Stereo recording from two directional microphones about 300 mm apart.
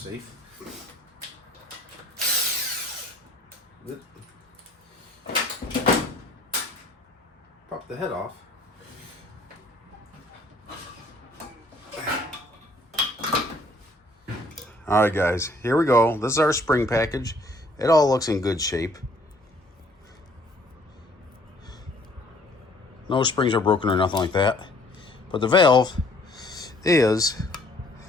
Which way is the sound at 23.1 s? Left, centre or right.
Centre.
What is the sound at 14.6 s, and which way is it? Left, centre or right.
Speech, centre.